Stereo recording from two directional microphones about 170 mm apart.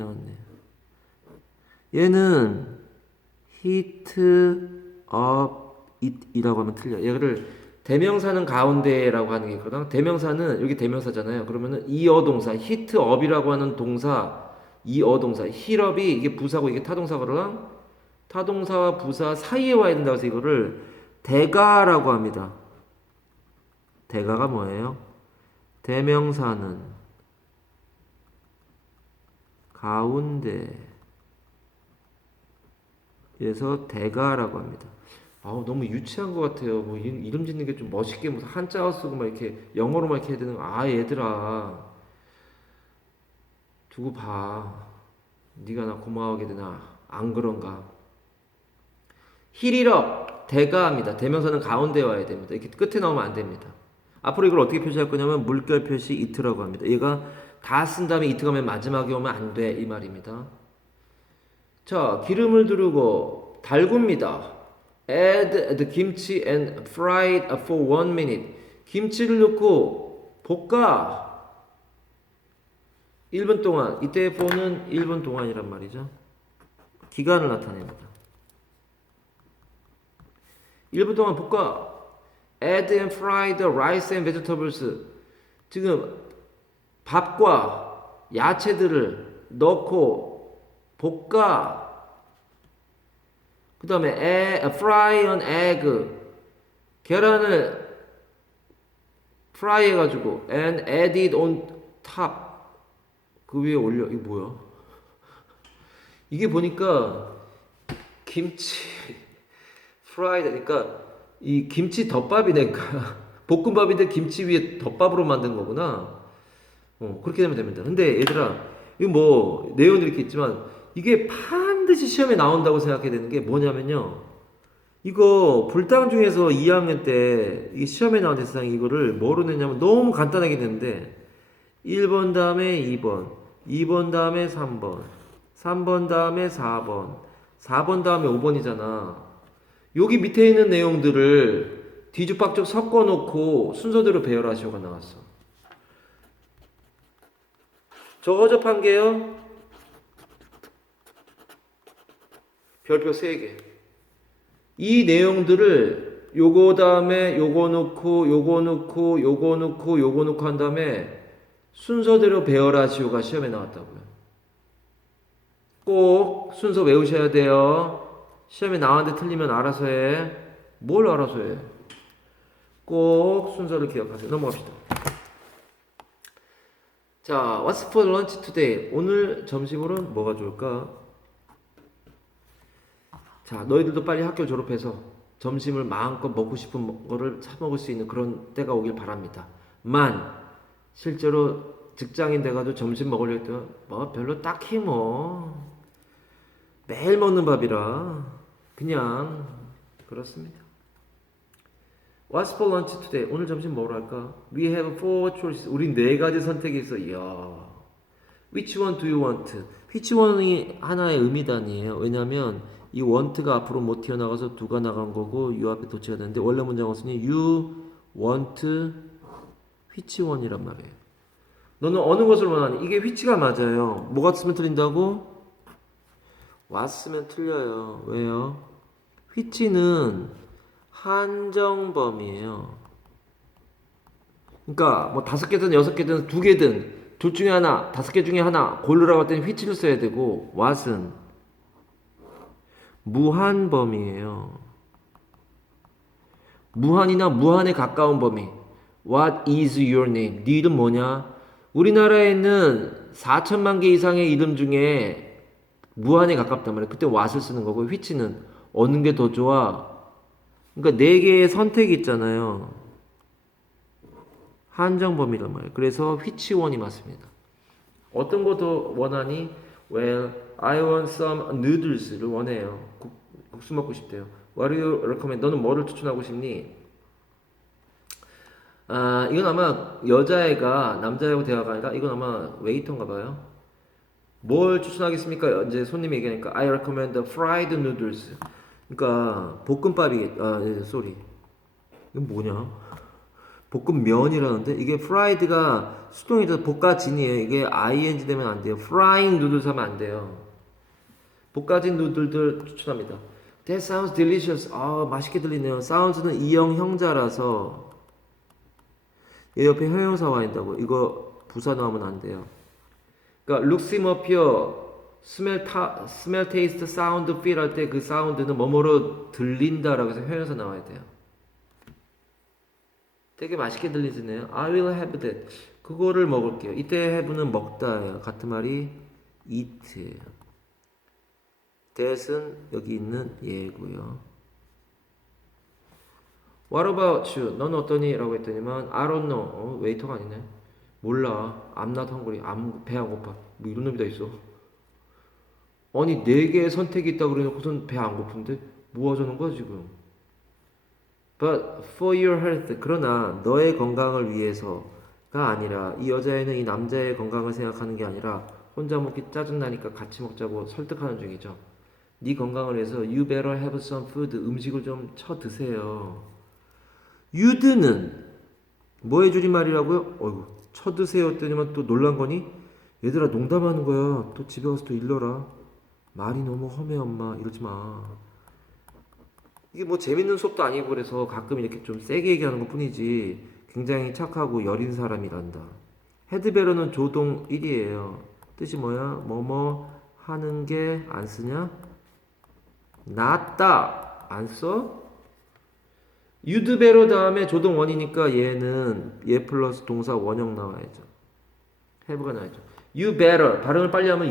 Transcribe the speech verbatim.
나왔네요. 얘는 heat up it 이라고 하면 틀려. 얘를 대명사는 가운데라고 하는 게 있거든. 대명사는 여기 대명사잖아요. 그러면은 이어 동사 heat up이라고 하는 동사 이어 동사 heat up이 이게 부사고 이게 타동사거랑 타동사와 부사 사이에 와야 된다고 해서 이거를 대가라고 합니다. 대가가 뭐예요? 대명사는 가운데 그래서 대가라고 합니다. 아우 너무 유치한 것 같아요. 뭐 이름 짓는 게 좀 멋있게 무슨 한자어 쓰고 막 이렇게 영어로만 이렇게 해야 되는 거. 아 얘들아 두고 봐. 네가 나 고마워하게 되나 안 그런가? 힐이럽 대가합니다. 대명사는 가운데에 와야 됩니다. 이렇게 끝에 나오면 안 됩니다. 앞으로 이걸 어떻게 표시할 거냐면 물결 표시 it라고 합니다. 얘가 다 쓴 다음에 it가 맨 마지막에 오면 안 돼 이 말입니다. 자 기름을 두르고 달굽니다. Add the kimchi and fry it for one minute. 김치를 넣고 볶아. 일 분 동안. 이때 for는 일 분 동안이란 말이죠. 기간을 나타냅니다. 일 분 동안 볶아. Add and fry the rice and vegetables. 지금 밥과 야채들을 넣고 볶아. 그 다음에 fry an egg. 계란을 fry 해가지고 and add it on top. 그 위에 올려. 이게 뭐야? 이게 보니까 김치 프라이 되니까 이 김치 덮밥이니까 볶음밥인데 김치 위에 덮밥으로 만든 거구나. 어, 그렇게 되면 됩니다. 근데 얘들아 이거 뭐 내용이 이렇게 있지만 이게 반드시 시험에 나온다고 생각해야 되는 게 뭐냐면요. 이거 불당 중에서 이 학년 때 이게 시험에 나온 대상이 이거를 뭐로 냈냐면 너무 간단하게 냈는데 일 번 다음에 이 번, 이 번 다음에 삼 번, 삼 번 다음에 사 번, 사 번 다음에 오 번이잖아. 여기 밑에 있는 내용들을 뒤죽박죽 섞어놓고 순서대로 배열하시오가 나왔어. 저 허접한 게요. 별표 세 개. 이 내용들을 요거 다음에 요거 넣고 요거 넣고 요거 넣고 요거 넣고 한 다음에 순서대로 배열하시오가 시험에 나왔다고요. 꼭 순서 외우셔야 돼요. 시험에 나왔는데 틀리면 알아서 해. 뭘 알아서 해? 꼭 순서를 기억하세요. 넘어갑시다. 자, what's for lunch today? 오늘 점심으로 뭐가 좋을까? 자, 너희들도 빨리 학교 졸업해서 점심을 마음껏 먹고 싶은 거를 사 먹을 수 있는 그런 때가 오길 바랍니다. 만 실제로 직장인 돼가도 점심 먹으려 했더니 뭐 별로 딱히 뭐 매일 먹는 밥이라 그냥 그렇습니다. What's for lunch today? 오늘 점심 뭐로 할까? We have four choices. 우리 네 가지 선택이 있어. 이야. Which one do you want? Which one이 하나의 의미단이에요. 왜냐하면 이 want가 앞으로 못 튀어나가서 두가 나간 거고 you 앞에 도치가 되는데 원래 문장 원수는 you want which one이란 말이에요. 너는 어느 것을 원하니? 이게 which가 맞아요. 뭐 같으면 틀린다고? what으면 틀려요. 왜요? which는 한정범위예요. 그러니까 뭐 다섯 개든 여섯 개든 두 개든 둘 중에 하나, 다섯 개 중에 하나 고르라고 할 때는 which를 써야 되고 what은 무한범위예요. 무한이나 무한에 가까운 범위. What is your name? 네 이름 뭐냐? 우리나라에는 사천만 개 이상의 이름 중에 무한에 가깝단 말이에요. 그때 what을 쓰는 거고 which는 어느 게 더 좋아? 그러니까 네 개의 선택이 있잖아요. 한정 범위란 말이에요. 그래서 which one이 맞습니다. 어떤 거 더 원하니? Well, I want some noodles를 원해요. 국, 국수 먹고 싶대요. What do you recommend? 너는 뭐를 추천하고 싶니? 아, 이건 아마 여자애가 남자애하고 대화가 아니라 이건 아마 웨이터인가 봐요. 뭘 추천하겠습니까? 이제 손님이 얘기하니까 I recommend the fried noodles. 그러니까 볶음밥이 아, 네, 쏘리. 이건 뭐냐? 볶음면이라는데 이게 fried가 수동이라서 볶아진이에요. 이게 ing 되면 안 돼요. frying noodles 하면 안 돼요. 볶아진 누들들 추천합니다. That sounds delicious. 아, 맛있게 들리네요. sounds는 이형 형자라서 얘 옆에 형용사 와 있다고. 이거 부사 넣으면 안 돼요. 그러니까 look, seem, appear, smell, ta, smell, taste, sound, feel 할 때 그 sound는 뭐뭐로 들린다라고 해서 형용사 나와야 돼요. 되게 맛있게 들리지네요. I will have that. 그거를 먹을게요. 이때 have는 먹다예요. 같은 말이 eat. that은 여기 있는 얘고요. What about you? 넌 어떠니? 라고 했더니만 I don't know. 어, 웨이터가 아니네. 몰라. I'm not hungry. I'm 배 안 고파. 뭐 이런 놈이 다 있어. 아니 네 개의 선택이 있다고 그래놓고선 배 안 고픈데 뭐 하자는 거야 지금. But for your health. 그러나 너의 건강을 위해서가 아니라 이 여자애는 이 남자의 건강을 생각하는 게 아니라 혼자 먹기 짜증나니까 같이 먹자고 설득하는 중이죠. 네 건강을 위해서 you better have some food. 음식을 좀 쳐 드세요. you'd는 뭐의 줄임말이라고요? 어이구 쳐 드세요 했더니만 또 놀란 거니? 얘들아 농담하는 거야. 또 집에 가서 또 일러라. 말이 너무 험해 엄마. 이러지 마. 이게 뭐 재밌는 수업도 아니고 그래서 가끔 이렇게 좀 세게 얘기하는 것 뿐이지 굉장히 착하고 여린 사람이란다. 헤드베러는 조동 일이에요. 뜻이 뭐야? 뭐뭐 하는 게 안 쓰냐? 낫다. 안 써? you'd better 다음에 조동 원이니까 얘는 얘 플러스 동사 원형 나와야죠. have가 나와야죠. you better 발음을 빨리 하면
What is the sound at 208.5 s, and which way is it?
Speech, 10° left (ahead or behind).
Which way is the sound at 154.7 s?
5° left (ahead or behind).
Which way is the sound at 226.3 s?
25° left (ahead or behind).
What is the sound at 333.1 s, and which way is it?
A man's voice, 20° left (ahead or behind).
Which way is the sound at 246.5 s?
10° left (ahead or behind).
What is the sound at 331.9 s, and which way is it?
A man's voice, 20° left (ahead or behind).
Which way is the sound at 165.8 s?
5° left (ahead or behind).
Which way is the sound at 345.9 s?
5° left (ahead or behind).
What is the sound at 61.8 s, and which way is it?
A man's voice, 5° left (ahead or behind).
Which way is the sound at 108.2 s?
Centre (ahead or behind).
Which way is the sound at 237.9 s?
5° left (ahead or behind).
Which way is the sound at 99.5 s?
Centre (ahead or behind).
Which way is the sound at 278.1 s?
5° left (ahead or behind).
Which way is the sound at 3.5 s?
15° left (ahead or behind).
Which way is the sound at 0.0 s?
15° left (ahead or behind).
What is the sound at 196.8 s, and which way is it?
A man's voice, 15° left (ahead or behind).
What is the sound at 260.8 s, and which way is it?
Speech, 5° left (ahead or behind).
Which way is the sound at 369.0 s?
20° left (ahead or behind).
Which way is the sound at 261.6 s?
15° left (ahead or behind).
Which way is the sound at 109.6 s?
5° left (ahead or behind).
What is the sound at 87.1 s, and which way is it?
A man's voice, 5° left (ahead or behind).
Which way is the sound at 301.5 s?
5° left (ahead or behind).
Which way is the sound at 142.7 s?
5° left (ahead or behind).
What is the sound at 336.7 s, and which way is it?
A man's voice, 5° left (ahead or behind).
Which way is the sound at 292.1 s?
15° left (ahead or behind).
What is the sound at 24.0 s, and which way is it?
Speech, 15° left (ahead or behind).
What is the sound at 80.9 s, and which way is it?
A man's voice, 5° left (ahead or behind).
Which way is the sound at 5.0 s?
15° left (ahead or behind).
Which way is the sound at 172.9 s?
5° left (ahead or behind).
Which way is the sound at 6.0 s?
15° left (ahead or behind).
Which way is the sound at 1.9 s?
15° left (ahead or behind).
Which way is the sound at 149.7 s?
Centre (ahead or behind).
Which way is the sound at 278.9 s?
10° left (ahead or behind).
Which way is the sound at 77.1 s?
15° left (ahead or behind).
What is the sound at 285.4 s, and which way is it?
Speech, 5° left (ahead or behind).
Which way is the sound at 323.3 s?
5° left (ahead or behind).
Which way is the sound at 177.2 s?
5° left (ahead or behind).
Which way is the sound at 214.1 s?
25° left (ahead or behind).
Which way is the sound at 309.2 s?
20° left (ahead or behind).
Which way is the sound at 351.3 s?
5° left (ahead or behind).